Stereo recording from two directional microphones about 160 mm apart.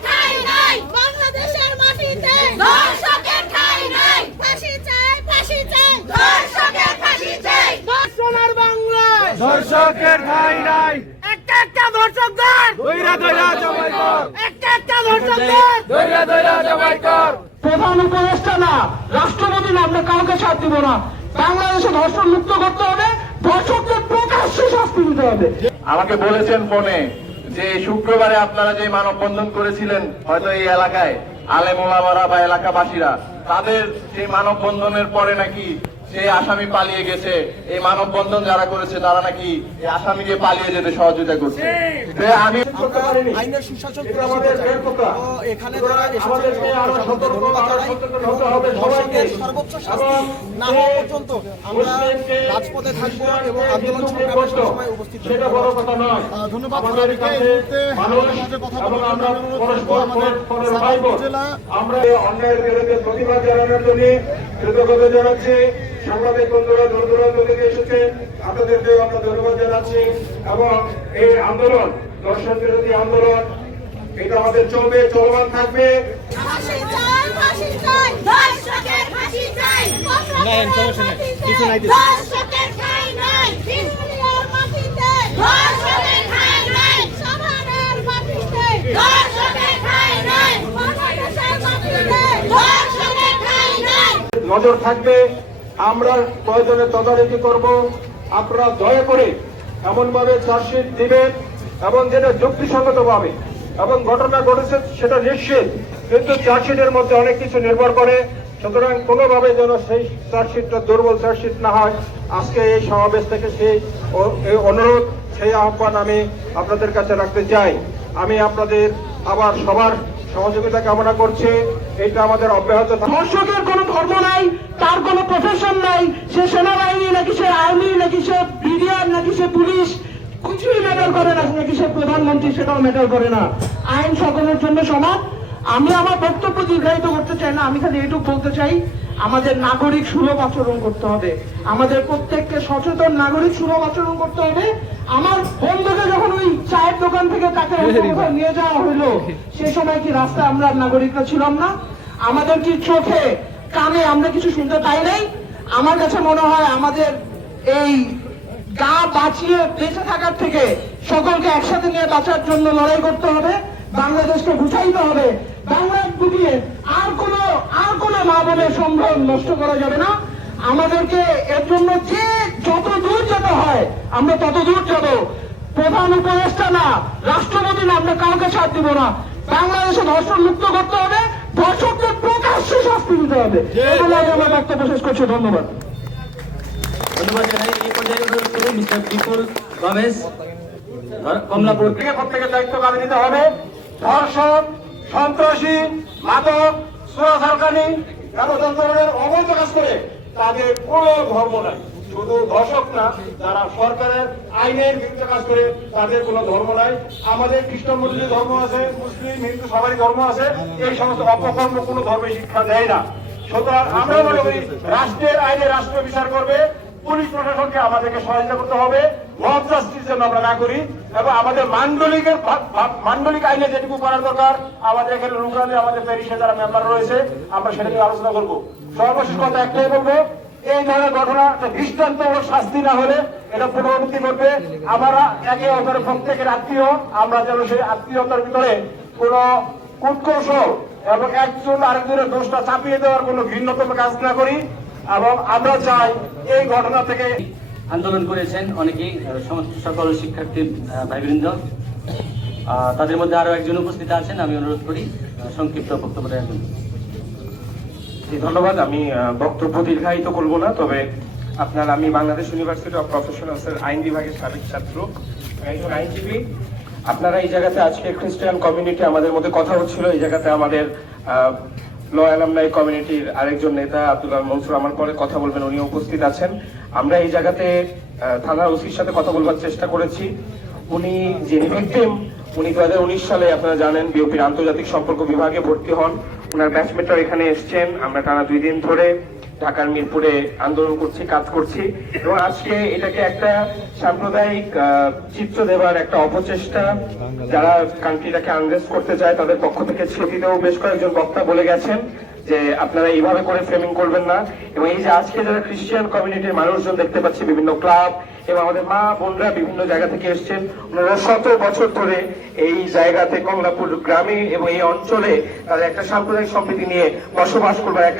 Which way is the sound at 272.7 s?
Centre (ahead or behind).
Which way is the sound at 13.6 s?
20° left (ahead or behind).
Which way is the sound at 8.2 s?
45° left (ahead or behind).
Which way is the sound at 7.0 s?
15° right (ahead or behind).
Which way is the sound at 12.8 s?
5° left (ahead or behind).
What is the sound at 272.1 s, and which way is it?
A man's voice, 5° right (ahead or behind).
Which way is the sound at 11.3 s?
10° right (ahead or behind).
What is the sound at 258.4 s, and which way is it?
Speech, 5° left (ahead or behind).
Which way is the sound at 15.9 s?
5° left (ahead or behind).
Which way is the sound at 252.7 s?
Centre (ahead or behind).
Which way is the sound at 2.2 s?
55° right (ahead or behind).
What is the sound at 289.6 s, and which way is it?
A man's voice, 25° right (ahead or behind).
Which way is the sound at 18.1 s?
5° left (ahead or behind).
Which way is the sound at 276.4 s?
Centre (ahead or behind).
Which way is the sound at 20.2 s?
5° left (ahead or behind).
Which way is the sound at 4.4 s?
60° right (ahead or behind).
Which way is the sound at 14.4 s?
15° right (ahead or behind).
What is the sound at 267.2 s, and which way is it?
Speech, centre (ahead or behind).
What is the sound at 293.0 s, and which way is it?
A man's voice, 5° left (ahead or behind).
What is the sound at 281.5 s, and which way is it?
A man's voice, 5° right (ahead or behind).